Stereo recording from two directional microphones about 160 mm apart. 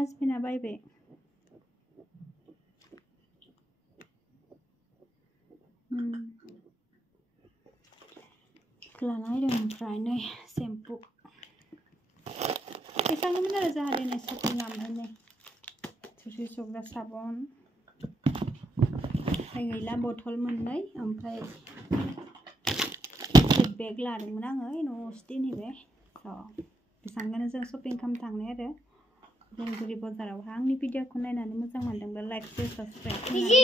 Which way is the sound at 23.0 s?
25° right (ahead or behind).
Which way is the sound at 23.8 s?
10° left (ahead or behind).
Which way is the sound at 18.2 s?
35° right (ahead or behind).